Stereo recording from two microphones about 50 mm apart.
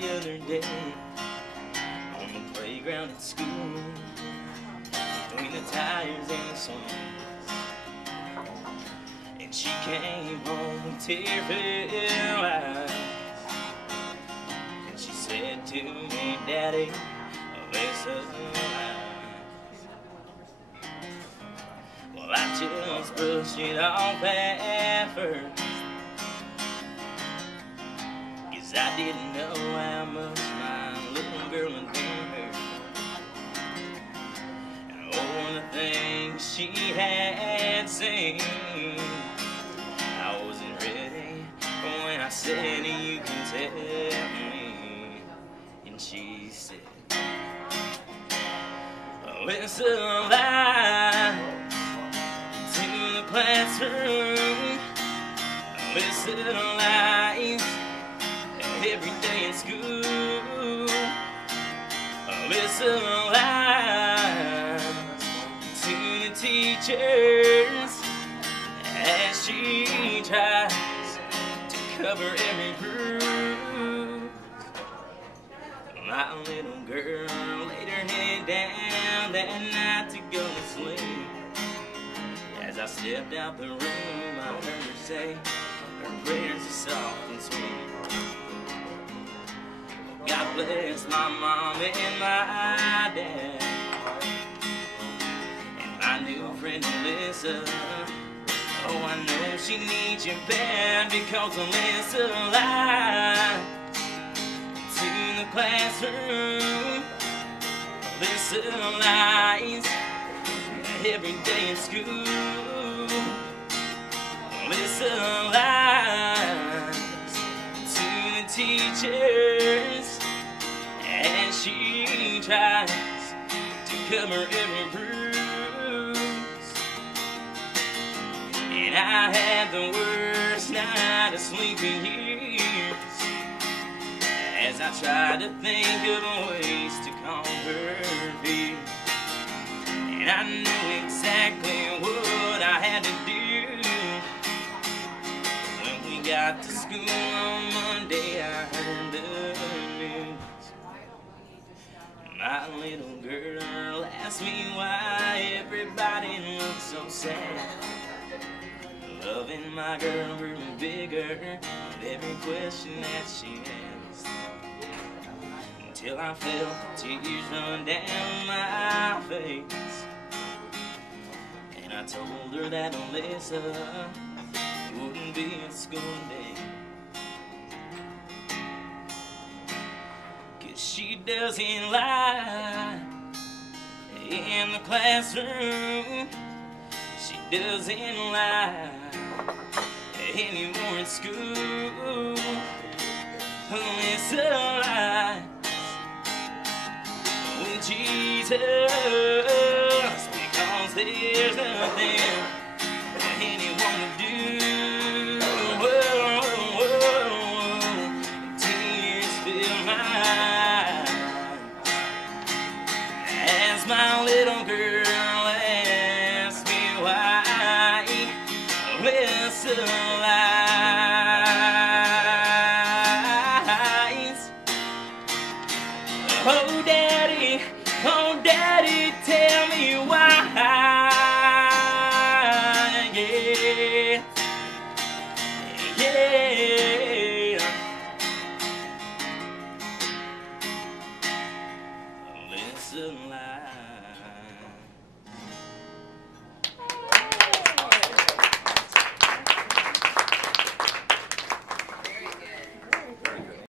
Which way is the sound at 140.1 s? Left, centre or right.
Centre.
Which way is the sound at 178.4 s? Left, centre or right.
Centre.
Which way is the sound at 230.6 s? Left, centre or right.
Centre.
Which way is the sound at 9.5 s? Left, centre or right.
Centre.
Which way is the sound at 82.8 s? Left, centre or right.
Centre.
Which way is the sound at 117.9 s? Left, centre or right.
Centre.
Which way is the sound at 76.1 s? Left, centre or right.
Centre.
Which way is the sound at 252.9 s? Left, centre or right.
Centre.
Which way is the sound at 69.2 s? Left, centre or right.
Centre.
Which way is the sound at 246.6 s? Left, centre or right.
Left.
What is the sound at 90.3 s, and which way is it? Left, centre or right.
Music, centre.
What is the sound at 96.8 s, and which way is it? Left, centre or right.
Music, centre.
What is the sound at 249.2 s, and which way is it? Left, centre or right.
Applause, left.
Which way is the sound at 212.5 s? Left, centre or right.
Centre.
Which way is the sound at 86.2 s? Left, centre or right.
Centre.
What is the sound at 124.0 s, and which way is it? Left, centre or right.
Music, centre.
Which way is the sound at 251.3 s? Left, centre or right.
Right.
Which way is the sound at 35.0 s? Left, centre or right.
Centre.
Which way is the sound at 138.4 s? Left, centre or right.
Centre.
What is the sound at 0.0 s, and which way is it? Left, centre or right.
Music, centre.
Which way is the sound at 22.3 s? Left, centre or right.
Centre.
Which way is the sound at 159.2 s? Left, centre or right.
Centre.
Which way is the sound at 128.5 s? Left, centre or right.
Centre.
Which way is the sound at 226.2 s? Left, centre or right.
Centre.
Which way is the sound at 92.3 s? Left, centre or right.
Centre.